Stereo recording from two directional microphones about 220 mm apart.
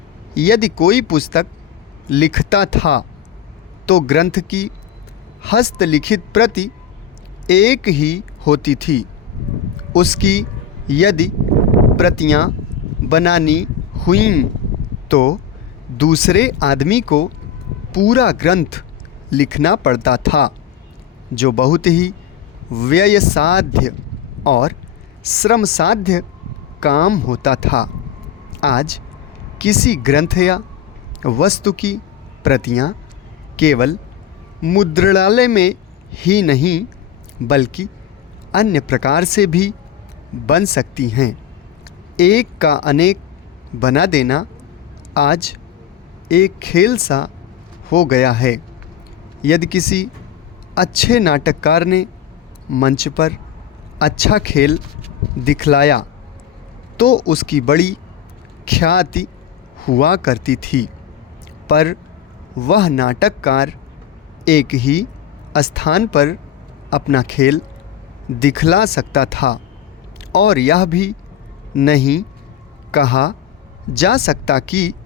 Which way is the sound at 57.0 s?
45° left (ahead or behind).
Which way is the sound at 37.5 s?
45° left (ahead or behind).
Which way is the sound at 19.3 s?
50° left (ahead or behind).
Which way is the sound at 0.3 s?
45° left (ahead or behind).